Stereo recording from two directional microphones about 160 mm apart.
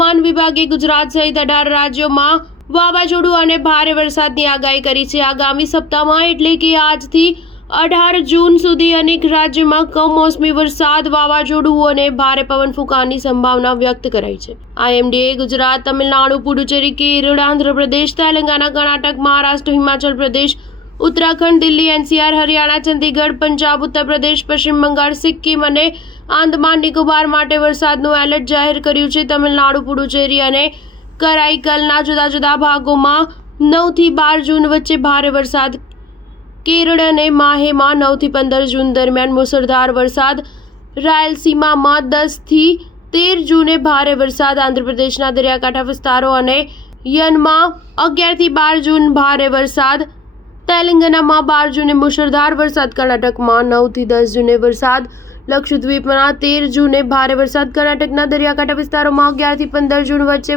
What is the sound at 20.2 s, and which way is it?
Speech, 35° left (ahead or behind).